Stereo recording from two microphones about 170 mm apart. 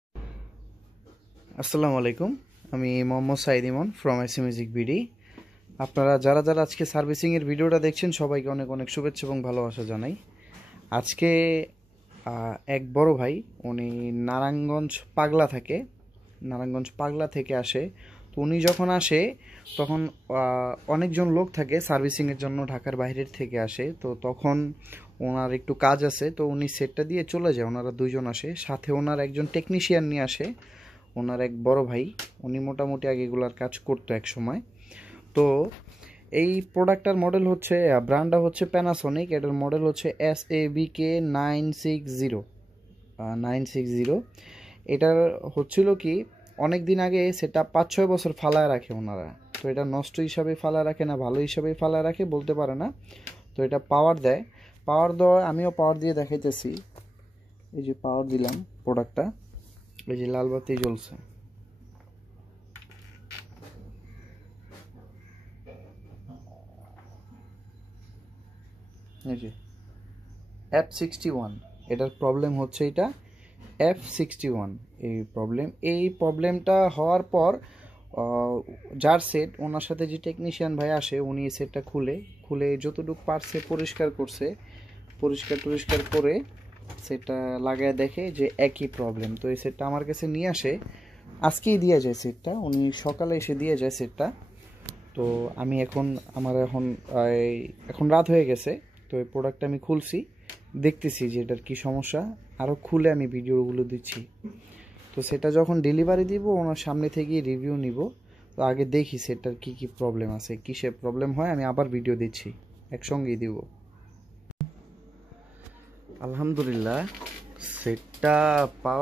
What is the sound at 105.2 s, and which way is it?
Speech, 5° right (ahead or behind).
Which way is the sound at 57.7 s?
35° left (ahead or behind).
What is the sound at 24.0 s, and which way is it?
Speech, 15° right (ahead or behind).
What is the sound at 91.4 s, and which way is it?
Speech, 10° left (ahead or behind).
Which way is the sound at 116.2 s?
15° right (ahead or behind).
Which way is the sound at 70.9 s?
5° right (ahead or behind).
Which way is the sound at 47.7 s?
Centre (ahead or behind).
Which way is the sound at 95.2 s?
10° right (ahead or behind).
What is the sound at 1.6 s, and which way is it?
Speech, 5° right (ahead or behind).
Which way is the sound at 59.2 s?
Centre (ahead or behind).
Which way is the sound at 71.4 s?
5° right (ahead or behind).